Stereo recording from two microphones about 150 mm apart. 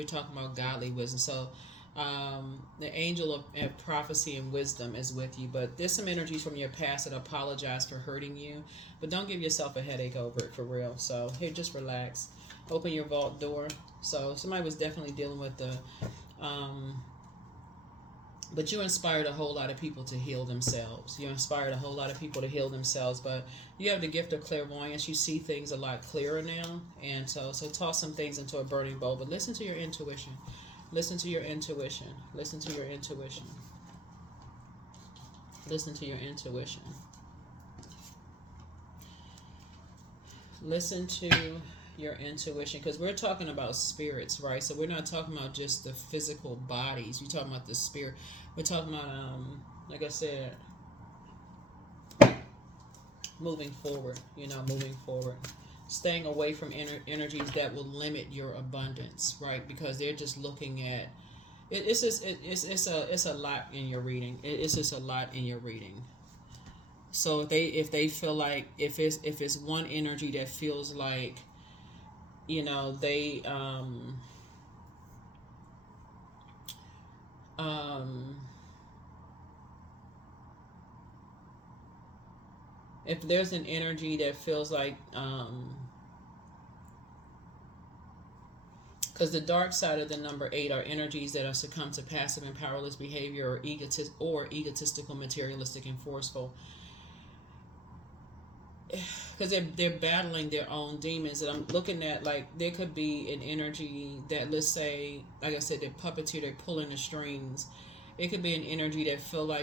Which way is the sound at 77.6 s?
45° left (ahead or behind).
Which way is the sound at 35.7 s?
45° left (ahead or behind).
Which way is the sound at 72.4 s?
45° left (ahead or behind).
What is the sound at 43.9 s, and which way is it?
Speech, 45° left (ahead or behind).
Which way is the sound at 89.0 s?
45° left (ahead or behind).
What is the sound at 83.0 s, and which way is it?
Speech, 45° left (ahead or behind).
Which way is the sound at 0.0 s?
50° left (ahead or behind).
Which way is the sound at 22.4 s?
40° left (ahead or behind).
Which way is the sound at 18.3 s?
45° left (ahead or behind).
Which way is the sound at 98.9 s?
50° left (ahead or behind).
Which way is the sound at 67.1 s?
50° left (ahead or behind).